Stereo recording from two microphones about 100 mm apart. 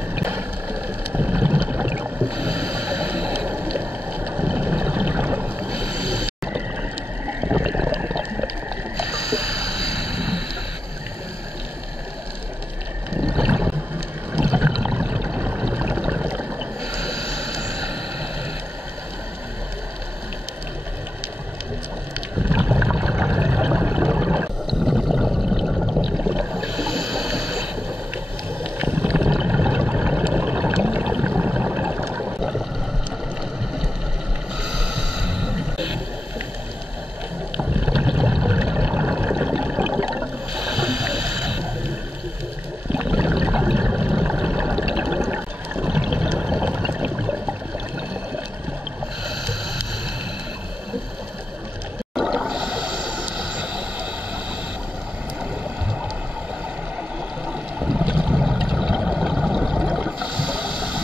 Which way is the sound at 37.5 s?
15° right (ahead or behind).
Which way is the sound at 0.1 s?
20° right (ahead or behind).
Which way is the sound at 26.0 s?
15° right (ahead or behind).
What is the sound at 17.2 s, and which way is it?
Vehicle, 65° left (ahead or behind).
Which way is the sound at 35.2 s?
10° right (ahead or behind).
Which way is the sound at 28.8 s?
20° right (ahead or behind).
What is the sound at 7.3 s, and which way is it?
Water, 20° right (ahead or behind).